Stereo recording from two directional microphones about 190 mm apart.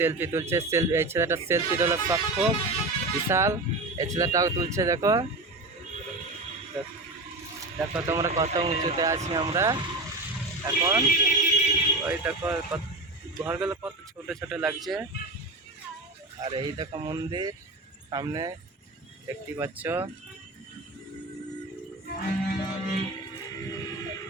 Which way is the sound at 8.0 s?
15° right (ahead or behind).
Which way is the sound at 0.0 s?
10° right (ahead or behind).